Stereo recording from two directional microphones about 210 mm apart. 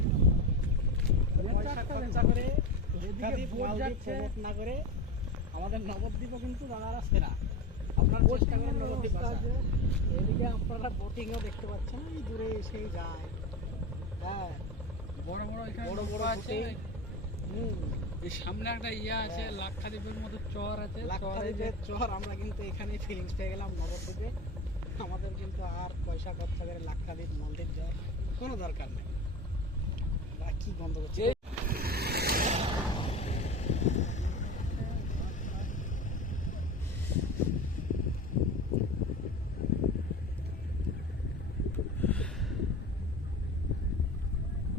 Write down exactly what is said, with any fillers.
না করে আমাদের নবদ্বীপও কিন্তু দাদারা সেরা। আপনার চেষ্টা করেন নবদ্বীপ আছে, এদিকে আপনারা বোটিংও দেখতে পাচ্ছেন, এই দূরে এসেই যায়। হ্যাঁ বড় বড় এখানে বড় বড় আছে। হুম এই সামনে একটা ইয়া আছে, লাক্ষাদ্বীপের মতো চর আছে, লাক্ষাদ্বীপের চর। আমরা কিন্তু এখানে ফিলিংস পেয়ে গেলাম নবদ্বীপে। আমাদের কিন্তু আর পয়সা খরচ করে লাক্ষাদ্বীপ মন্দির যাওয়ার কোনো দরকার নেই। কি বন্ধ করছে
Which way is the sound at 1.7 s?
45° right (ahead or behind).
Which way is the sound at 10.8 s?
30° left (ahead or behind).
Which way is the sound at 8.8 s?
40° right (ahead or behind).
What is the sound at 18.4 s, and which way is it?
Speech, 55° left (ahead or behind).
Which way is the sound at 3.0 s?
45° right (ahead or behind).